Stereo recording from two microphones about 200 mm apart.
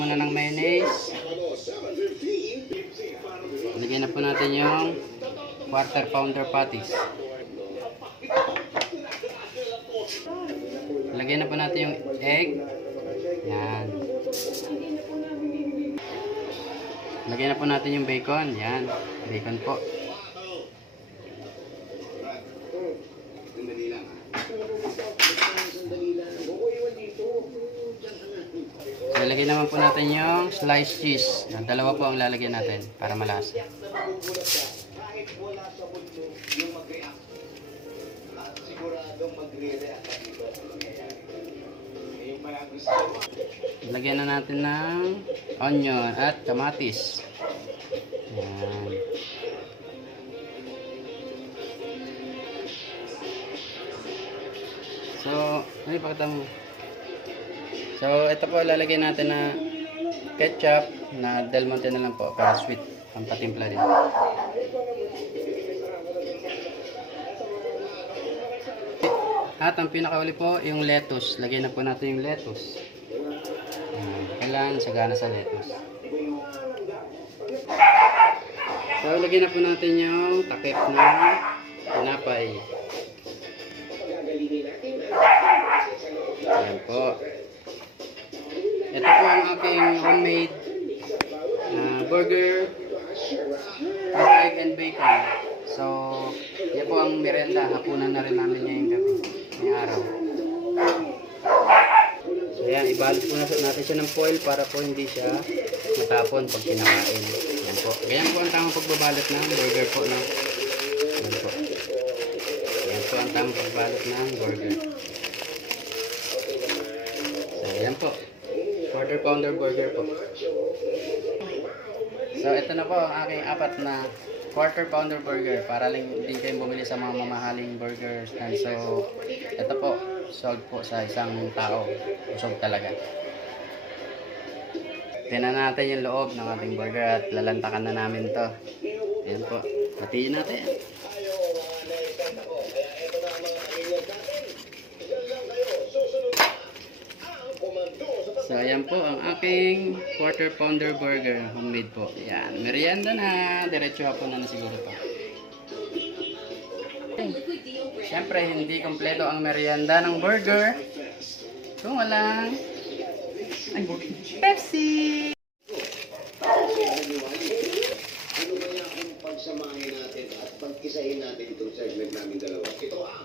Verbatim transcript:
Muna ng mayonnaise. Lagyan na po natin yung quarter pounder patties. Lagyan na po natin yung egg. Yan. Lagyan na po natin yung bacon. Yan. Bacon po. Lalagyan naman po natin yung sliced cheese. Yan, dalawa po ang lalagyan natin para malasa. Lagyan na natin ng onion at kamatis. Yan. So, ano ipakita mo? So, ito po lalagyan natin na ketchup na Del Monte na lang po para sweet. Pampatimpla din. At ang pinakauli po, yung lettuce. Lagyan na po natin yung lettuce. Kailangan sagana sa lettuce. So, lagyan na po natin yung takip na tinapay. Ayan po. Ito po ang aking homemade uh, burger with egg and bacon. So, yan po ang merienda. Hapunan na rin namin ngayong gabi. Ngayong araw. So, yan. Ibalot po natin siya ng foil para po hindi siya matapon pag kinakain. Yan po. Ganyan po ang tamang pagbabalot ng burger po. No? Yan po. Yan po ang tamang pagbalot ng burger. So, yan po. Quarter pounder burger po. So, ito na po ang aking apat na quarter pounder burger para lang din kayo bumili sa mga mamahaling burgers. And so, ito po, sold po sa isang tao. Usog talaga. Tingnan natin yung loob ng ating burger at lalantakan na namin to. Ayan po. Patiin natin. So, ayan po ang aking quarter pounder burger. Homemade po. Ayan. Merienda na. Diretso hapon na na siguro po. Okay. Siyempre, hindi kompleto ang merienda ng burger kung walang ay, Pepsi! Ano ba yung pagsamahin natin at pag-isahin natin itong segment namin dalawa? Ito ang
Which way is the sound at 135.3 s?
10° right (ahead or behind).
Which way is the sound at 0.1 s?
35° right (ahead or behind).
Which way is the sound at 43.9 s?
25° right (ahead or behind).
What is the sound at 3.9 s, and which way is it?
Speech, 30° right (ahead or behind).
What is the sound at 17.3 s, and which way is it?
A man's voice, 5° right (ahead or behind).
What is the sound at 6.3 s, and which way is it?
A man's voice, 35° right (ahead or behind).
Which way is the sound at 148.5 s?
45° right (ahead or behind).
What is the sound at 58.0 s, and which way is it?
Speech, 35° right (ahead or behind).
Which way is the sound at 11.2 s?
35° right (ahead or behind).